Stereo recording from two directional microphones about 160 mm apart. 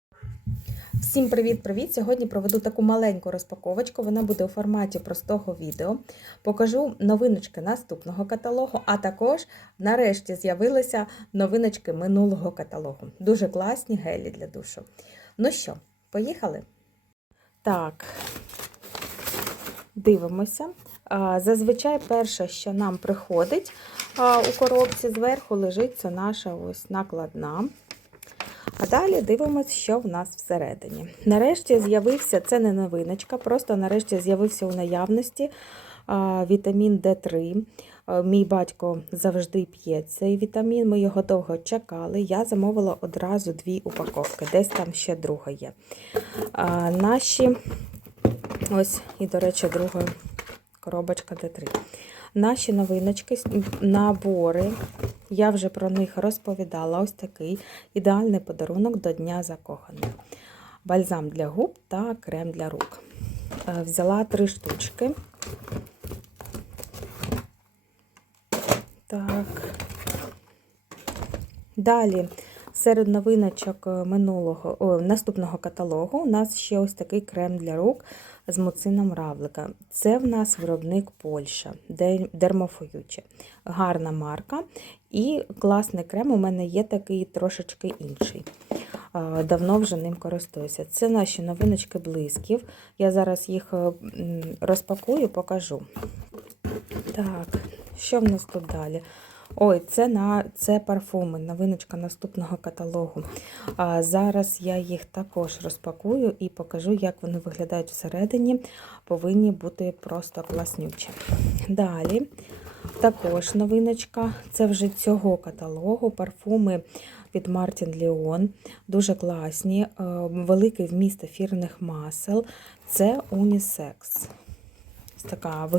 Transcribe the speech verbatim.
Всім привіт-привіт! Сьогодні проведу таку маленьку розпаковочку, вона буде у форматі простого відео. Покажу новиночки наступного каталогу, а також нарешті з'явилися новиночки минулого каталогу. Дуже класні гелі для душу. Ну що, поїхали? Так, дивимося. Зазвичай перше, що нам приходить у коробці, зверху лежить це наша ось накладна. А далі дивимося, що в нас всередині. Нарешті з'явився, це не новиночка, просто нарешті з'явився у наявності вітамін Д три. Мій батько завжди п'є цей вітамін, ми його довго чекали. Я замовила одразу дві упаковки, десь там ще друга є. Наші, ось і, до речі, друга коробочка Д три. Наші новиночки, набори, я вже про них розповідала, ось такий ідеальний подарунок до Дня закоханих. Бальзам для губ та крем для рук. Взяла три штучки. Так. Далі, серед новиночок минулого, о, наступного каталогу у нас ще ось такий крем для рук з муцином равлика. Це в нас виробник Польща, Дермофоюче. Гарна марка і класний крем, у мене є такий трошечки інший. Давно вже ним користуюся. Це наші новиночки блисків. Я зараз їх розпакую, покажу. Так, що в нас тут далі? Ой, це, на, це парфуми, новиночка наступного каталогу. А зараз я їх також розпакую і покажу, як вони виглядають всередині. Повинні бути просто класнючі. Далі, також новиночка, це вже цього каталогу, парфуми від Мартін Леон. Дуже класні, великий вміст ефірних масел. Це унісекс. Ось така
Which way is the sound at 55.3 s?
5° right (ahead or behind).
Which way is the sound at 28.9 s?
15° right (ahead or behind).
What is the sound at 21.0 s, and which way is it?
A woman's voice, 10° right (ahead or behind).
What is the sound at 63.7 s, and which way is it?
Speech, 15° right (ahead or behind).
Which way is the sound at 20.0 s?
10° right (ahead or behind).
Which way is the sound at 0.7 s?
20° left (ahead or behind).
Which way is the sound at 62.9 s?
Centre (ahead or behind).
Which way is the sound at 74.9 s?
15° right (ahead or behind).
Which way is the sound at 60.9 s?
5° right (ahead or behind).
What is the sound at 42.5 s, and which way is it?
Speech, 10° left (ahead or behind).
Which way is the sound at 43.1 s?
5° right (ahead or behind).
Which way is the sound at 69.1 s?
10° right (ahead or behind).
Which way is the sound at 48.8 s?
5° right (ahead or behind).